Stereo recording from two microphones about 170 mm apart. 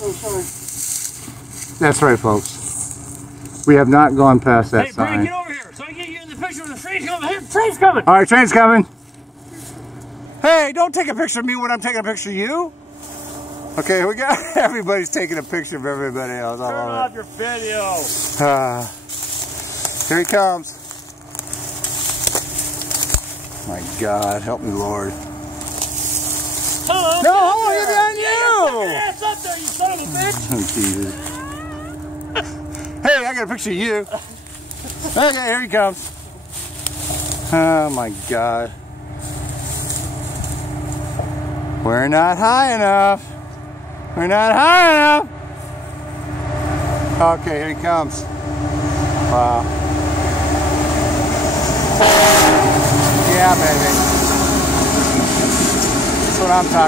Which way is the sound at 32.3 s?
Centre (ahead or behind).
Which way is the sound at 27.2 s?
20° left (ahead or behind).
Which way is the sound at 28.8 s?
25° right (ahead or behind).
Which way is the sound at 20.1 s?
15° left (ahead or behind).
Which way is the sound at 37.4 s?
15° left (ahead or behind).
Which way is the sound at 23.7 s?
5° left (ahead or behind).